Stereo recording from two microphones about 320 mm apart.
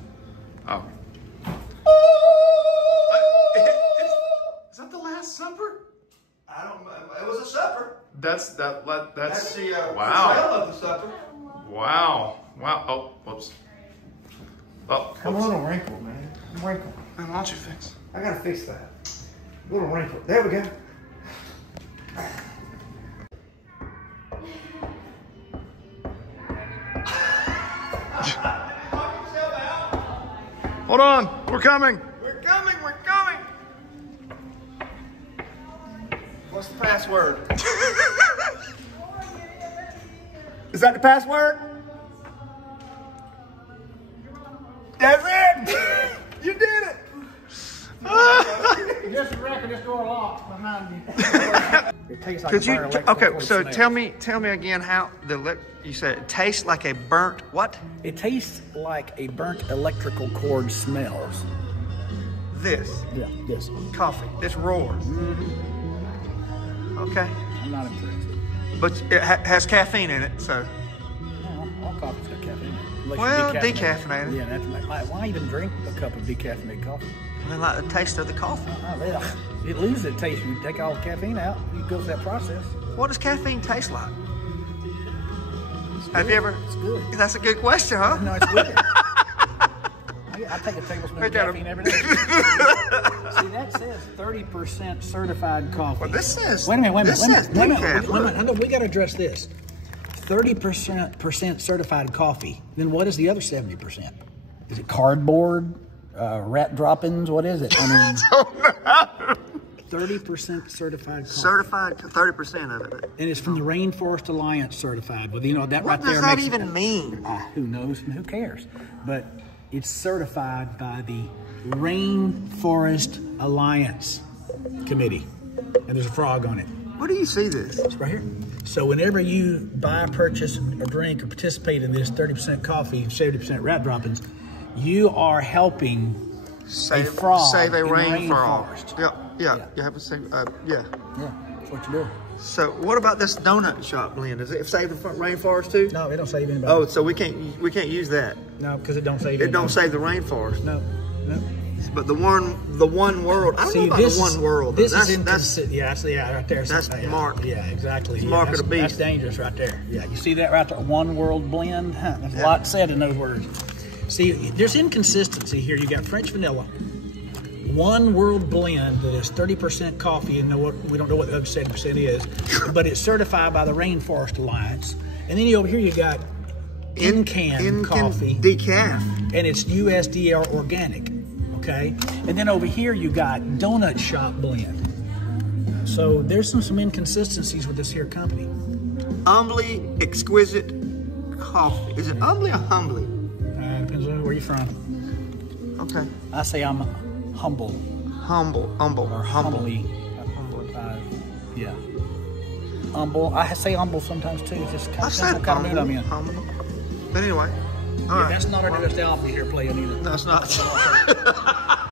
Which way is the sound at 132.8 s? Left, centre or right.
Left.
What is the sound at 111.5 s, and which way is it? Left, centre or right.
Speech, centre.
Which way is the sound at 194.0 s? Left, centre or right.
Left.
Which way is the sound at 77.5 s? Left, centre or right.
Centre.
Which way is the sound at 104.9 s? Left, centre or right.
Left.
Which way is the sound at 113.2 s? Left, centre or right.
Left.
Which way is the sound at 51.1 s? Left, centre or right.
Centre.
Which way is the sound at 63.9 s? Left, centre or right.
Centre.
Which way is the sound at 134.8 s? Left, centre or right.
Left.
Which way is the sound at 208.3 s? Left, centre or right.
Left.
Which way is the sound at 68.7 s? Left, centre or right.
Centre.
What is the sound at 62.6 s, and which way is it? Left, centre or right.
A man's voice, centre.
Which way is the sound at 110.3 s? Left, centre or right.
Left.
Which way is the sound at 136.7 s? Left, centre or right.
Centre.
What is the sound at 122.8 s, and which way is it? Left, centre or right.
Speech, left.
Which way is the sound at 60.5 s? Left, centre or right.
Centre.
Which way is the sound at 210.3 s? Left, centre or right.
Centre.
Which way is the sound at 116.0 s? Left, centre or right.
Centre.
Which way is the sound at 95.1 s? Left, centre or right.
Centre.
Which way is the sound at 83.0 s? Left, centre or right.
Centre.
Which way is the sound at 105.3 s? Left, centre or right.
Centre.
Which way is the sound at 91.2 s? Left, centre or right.
Centre.